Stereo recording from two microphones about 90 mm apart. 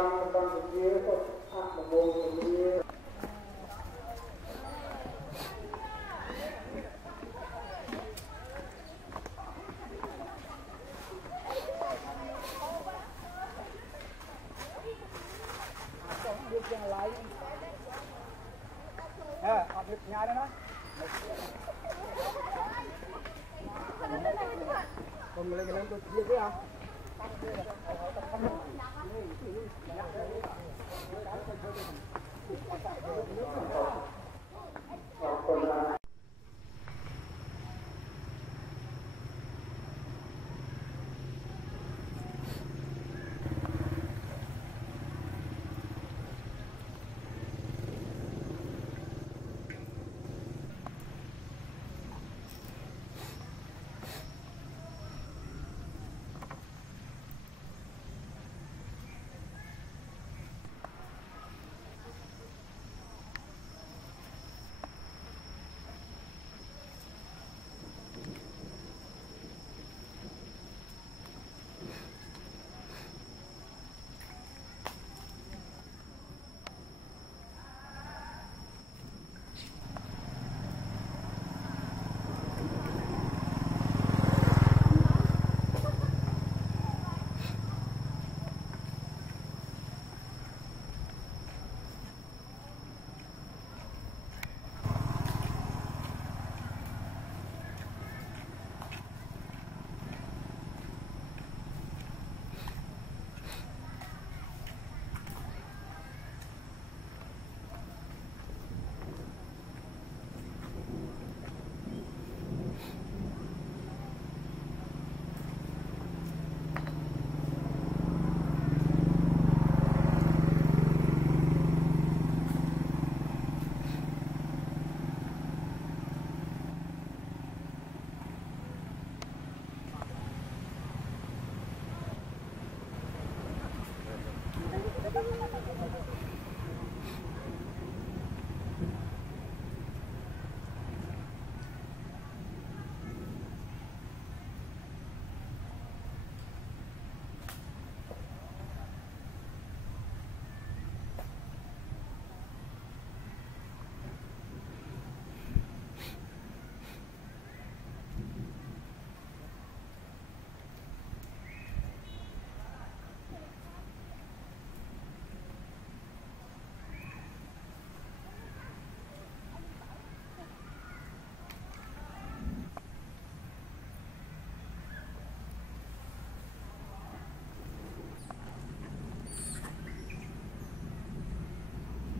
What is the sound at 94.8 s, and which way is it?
Vehicle, 35° right (ahead or behind).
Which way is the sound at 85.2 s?
30° left (ahead or behind).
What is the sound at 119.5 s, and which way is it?
Vehicle, 25° right (ahead or behind).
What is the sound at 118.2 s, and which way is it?
Vehicle, 10° left (ahead or behind).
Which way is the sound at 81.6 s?
30° right (ahead or behind).